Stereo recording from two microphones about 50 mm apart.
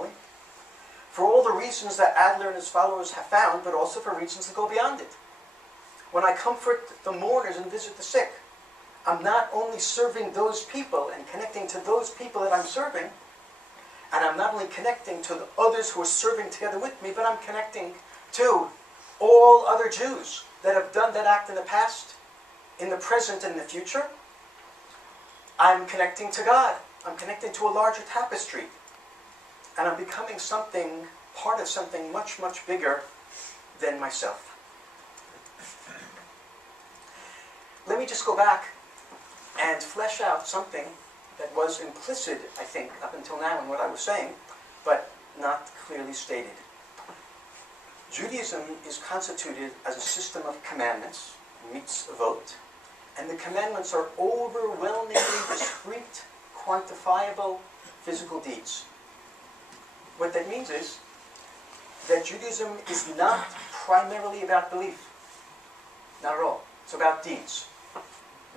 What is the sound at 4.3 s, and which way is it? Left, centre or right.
Speech, centre.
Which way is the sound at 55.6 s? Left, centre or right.
Centre.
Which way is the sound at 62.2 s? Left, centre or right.
Centre.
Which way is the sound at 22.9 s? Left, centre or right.
Centre.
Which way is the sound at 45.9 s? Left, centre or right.
Centre.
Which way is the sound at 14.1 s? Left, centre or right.
Centre.